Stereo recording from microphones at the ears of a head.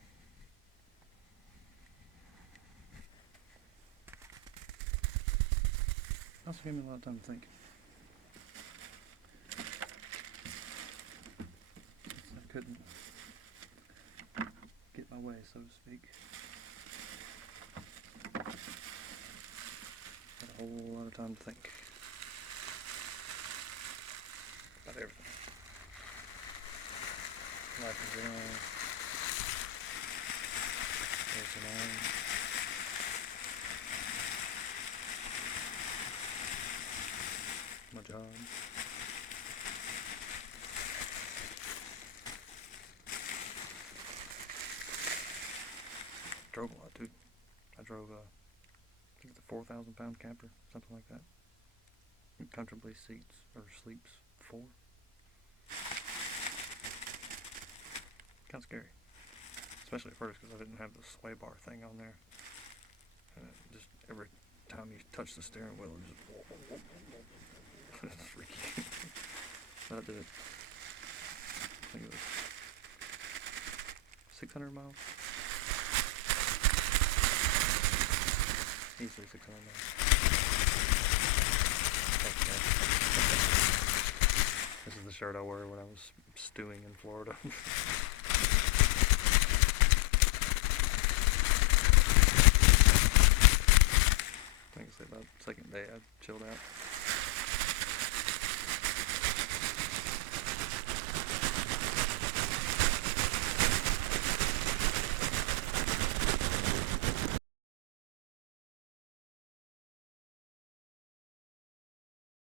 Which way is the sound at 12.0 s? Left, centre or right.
Right.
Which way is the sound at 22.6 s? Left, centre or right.
Right.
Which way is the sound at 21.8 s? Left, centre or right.
Right.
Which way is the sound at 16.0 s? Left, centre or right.
Right.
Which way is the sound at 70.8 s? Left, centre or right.
Right.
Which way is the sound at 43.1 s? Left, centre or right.
Left.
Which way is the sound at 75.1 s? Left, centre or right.
Right.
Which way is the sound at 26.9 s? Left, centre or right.
Left.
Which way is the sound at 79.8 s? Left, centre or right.
Left.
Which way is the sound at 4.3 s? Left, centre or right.
Right.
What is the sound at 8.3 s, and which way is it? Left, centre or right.
Crushing, right.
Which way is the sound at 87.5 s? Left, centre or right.
Left.